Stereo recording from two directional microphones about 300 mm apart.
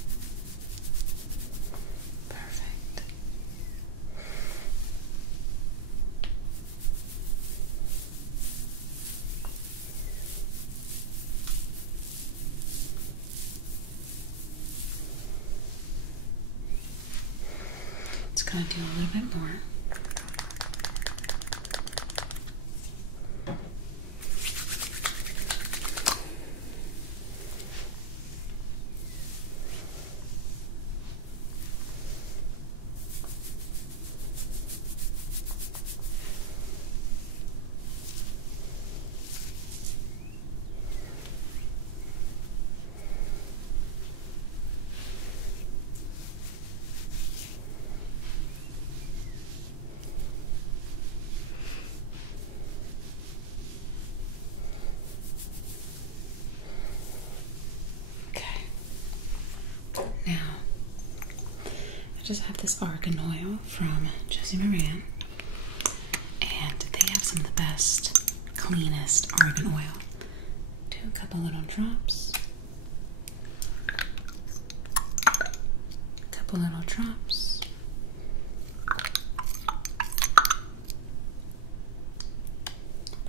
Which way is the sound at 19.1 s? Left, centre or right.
Right.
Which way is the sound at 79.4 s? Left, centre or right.
Right.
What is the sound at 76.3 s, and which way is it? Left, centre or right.
Rodents, centre.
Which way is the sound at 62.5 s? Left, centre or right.
Centre.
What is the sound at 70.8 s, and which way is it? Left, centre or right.
Speech, right.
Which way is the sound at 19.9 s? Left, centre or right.
Centre.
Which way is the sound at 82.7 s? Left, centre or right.
Centre.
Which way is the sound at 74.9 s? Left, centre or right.
Left.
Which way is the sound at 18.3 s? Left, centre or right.
Centre.